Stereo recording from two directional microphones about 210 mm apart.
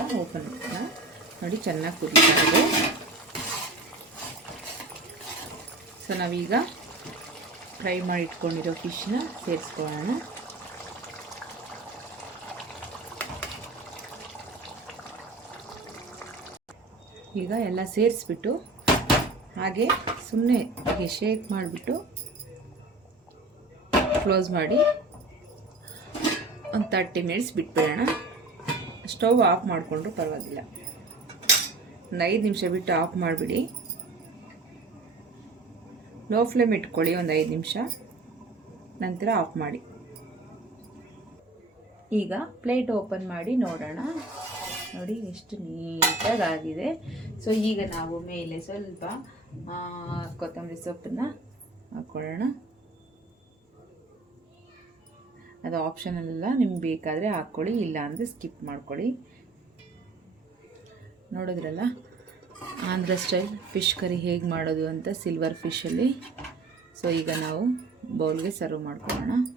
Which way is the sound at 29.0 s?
50° right (ahead or behind).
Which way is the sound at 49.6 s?
35° left (ahead or behind).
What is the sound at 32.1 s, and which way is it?
Speech, 50° right (ahead or behind).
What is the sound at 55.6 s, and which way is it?
A woman's voice, 45° right (ahead or behind).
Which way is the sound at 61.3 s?
50° right (ahead or behind).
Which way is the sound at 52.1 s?
50° right (ahead or behind).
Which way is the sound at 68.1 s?
50° right (ahead or behind).